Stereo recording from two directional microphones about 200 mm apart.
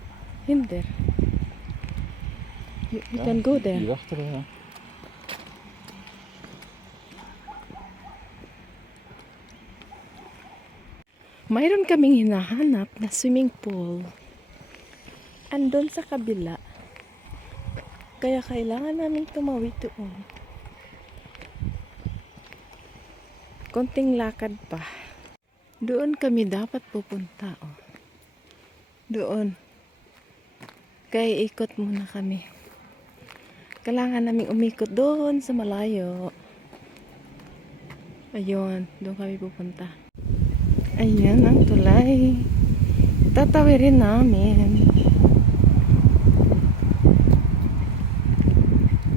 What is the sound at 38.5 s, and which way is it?
Speech, 5° right (ahead or behind).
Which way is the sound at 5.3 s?
25° right (ahead or behind).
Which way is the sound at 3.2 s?
Centre (ahead or behind).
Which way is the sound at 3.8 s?
20° right (ahead or behind).